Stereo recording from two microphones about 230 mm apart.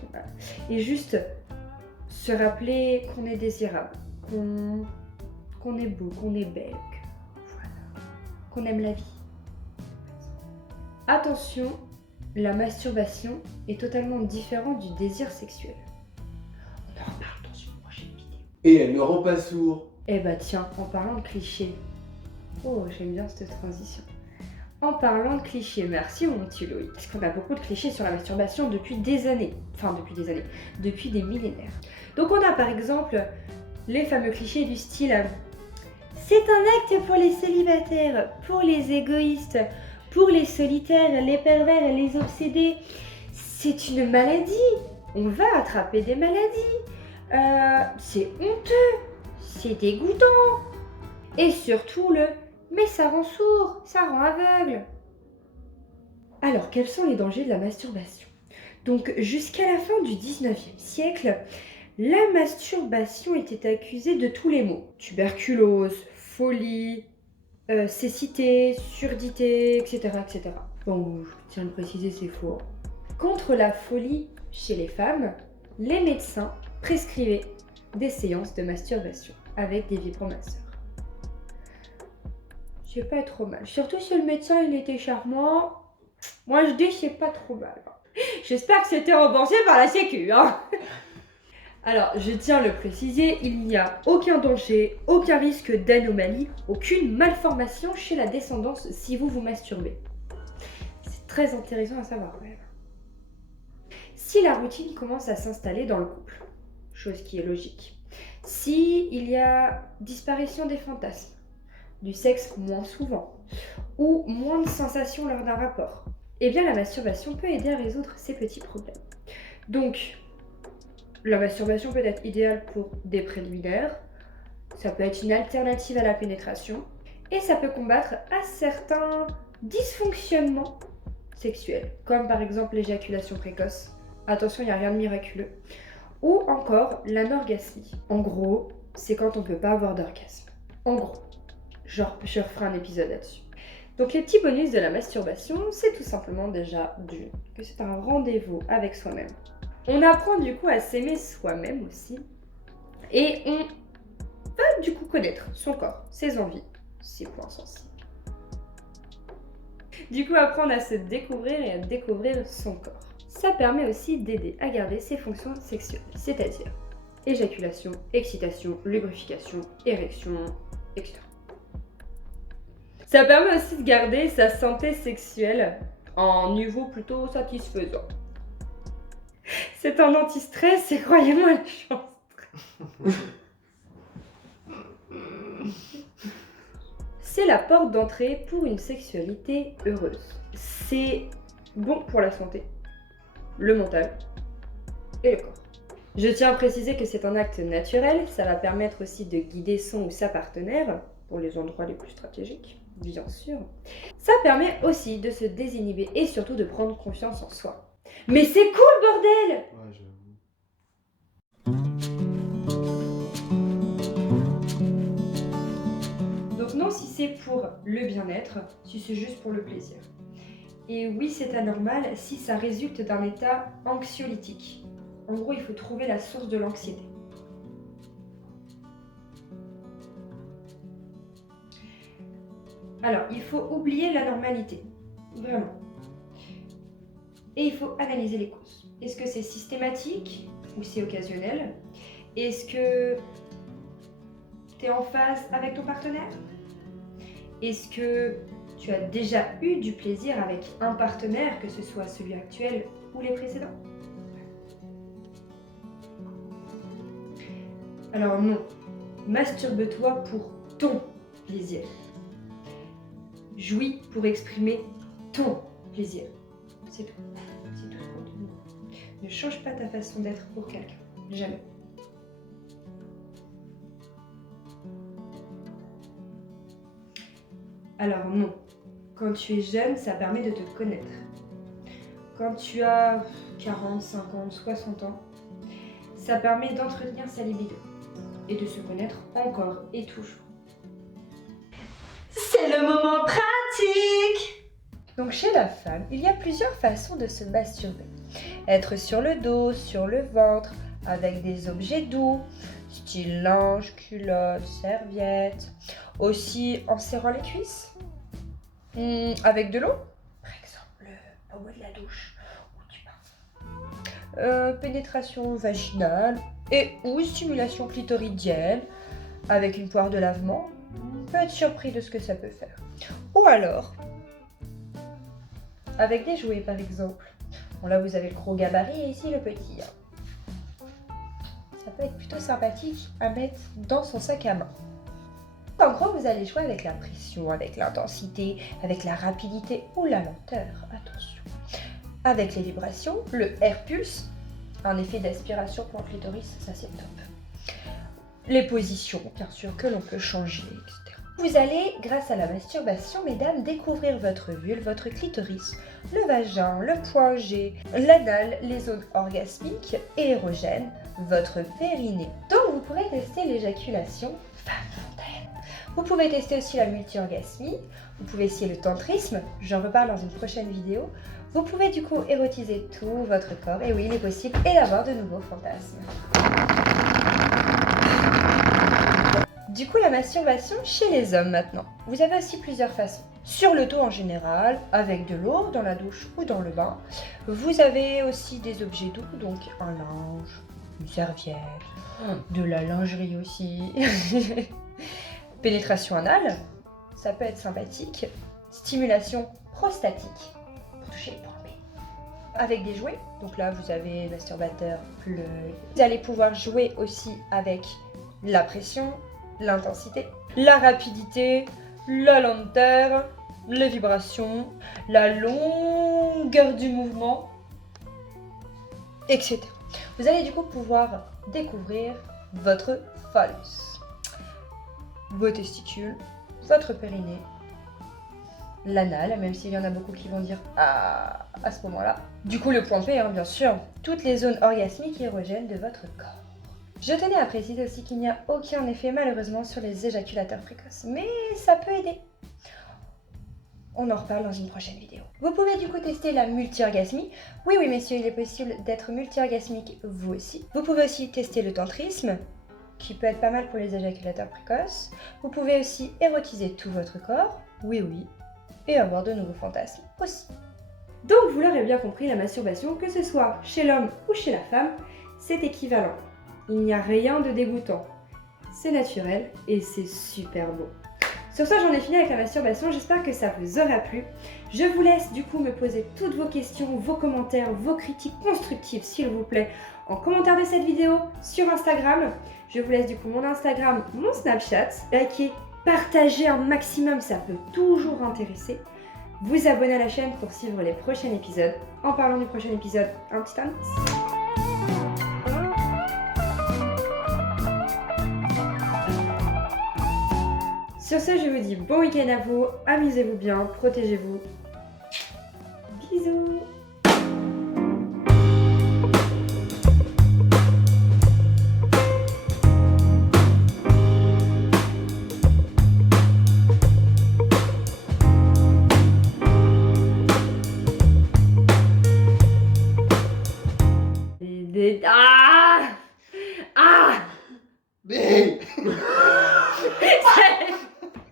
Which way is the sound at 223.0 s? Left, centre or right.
Left.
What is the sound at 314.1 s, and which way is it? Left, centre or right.
Finger snapping, left.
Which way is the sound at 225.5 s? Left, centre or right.
Left.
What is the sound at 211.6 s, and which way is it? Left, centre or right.
Music, centre.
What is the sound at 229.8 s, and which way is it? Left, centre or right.
Music, centre.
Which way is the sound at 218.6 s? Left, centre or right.
Left.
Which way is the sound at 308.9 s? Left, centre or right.
Left.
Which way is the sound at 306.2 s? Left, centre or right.
Left.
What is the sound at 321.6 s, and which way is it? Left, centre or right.
Speech, left.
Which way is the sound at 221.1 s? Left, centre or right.
Left.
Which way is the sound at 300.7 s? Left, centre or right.
Centre.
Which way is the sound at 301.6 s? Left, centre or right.
Left.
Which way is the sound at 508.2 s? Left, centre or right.
Centre.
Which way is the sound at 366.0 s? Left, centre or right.
Left.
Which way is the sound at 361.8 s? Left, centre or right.
Left.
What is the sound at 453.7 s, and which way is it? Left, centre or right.
Speech, left.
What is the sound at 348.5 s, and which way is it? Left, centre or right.
A woman's voice, left.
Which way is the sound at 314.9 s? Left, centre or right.
Left.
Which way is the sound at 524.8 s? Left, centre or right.
Left.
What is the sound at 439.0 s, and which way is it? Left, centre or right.
A woman's voice, left.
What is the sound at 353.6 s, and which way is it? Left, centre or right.
A woman's voice, left.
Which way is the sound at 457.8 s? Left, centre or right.
Centre.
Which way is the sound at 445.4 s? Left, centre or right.
Left.